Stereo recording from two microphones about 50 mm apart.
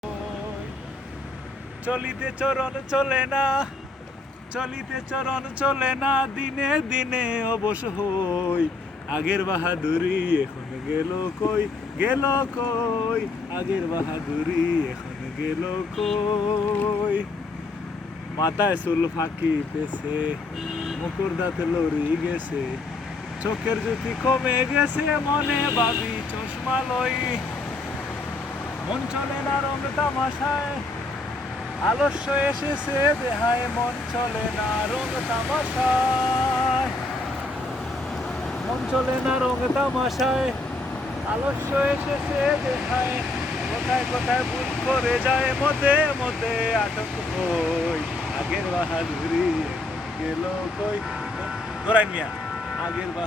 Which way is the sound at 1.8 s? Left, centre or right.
Right.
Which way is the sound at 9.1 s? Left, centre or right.
Right.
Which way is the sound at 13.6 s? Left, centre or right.
Right.